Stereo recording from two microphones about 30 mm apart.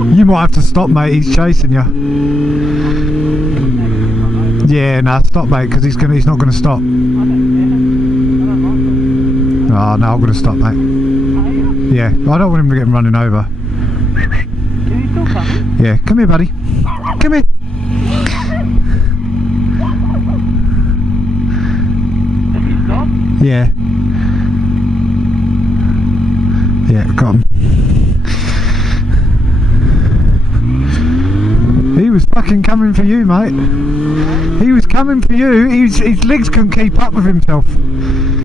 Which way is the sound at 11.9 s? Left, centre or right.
Centre.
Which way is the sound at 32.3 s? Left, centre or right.
Centre.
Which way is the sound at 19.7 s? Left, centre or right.
Centre.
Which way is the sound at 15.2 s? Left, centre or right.
Centre.